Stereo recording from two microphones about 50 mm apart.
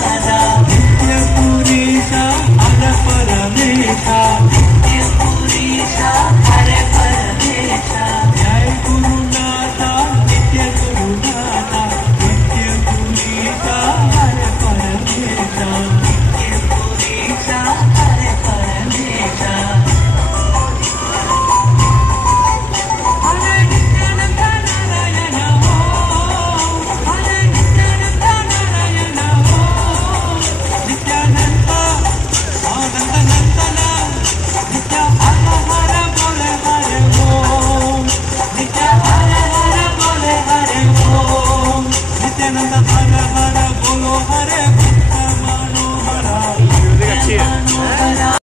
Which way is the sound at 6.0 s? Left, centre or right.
Left.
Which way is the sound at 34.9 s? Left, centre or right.
Centre.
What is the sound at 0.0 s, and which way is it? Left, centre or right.
Music, left.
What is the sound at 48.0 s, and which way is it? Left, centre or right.
Music, left.